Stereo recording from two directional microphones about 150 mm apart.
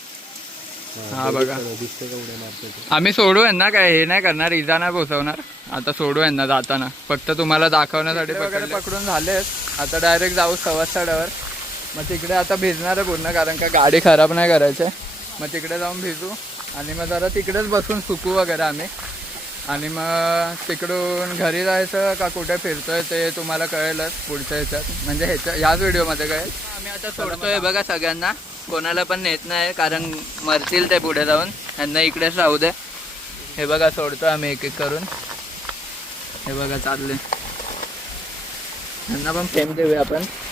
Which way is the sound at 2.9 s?
Centre (ahead or behind).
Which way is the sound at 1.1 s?
Centre (ahead or behind).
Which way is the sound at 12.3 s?
5° right (ahead or behind).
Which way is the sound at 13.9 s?
5° left (ahead or behind).